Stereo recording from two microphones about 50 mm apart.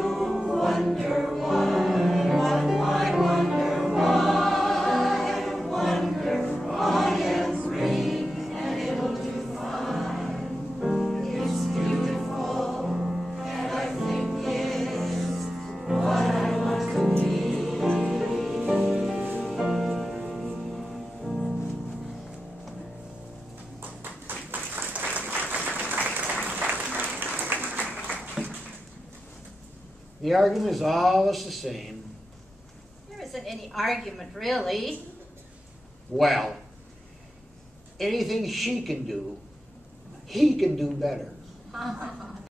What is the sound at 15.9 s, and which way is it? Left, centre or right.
Music, centre.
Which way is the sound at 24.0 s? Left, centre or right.
Right.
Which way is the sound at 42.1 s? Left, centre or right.
Centre.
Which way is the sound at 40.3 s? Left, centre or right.
Centre.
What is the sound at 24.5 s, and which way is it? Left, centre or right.
Applause, right.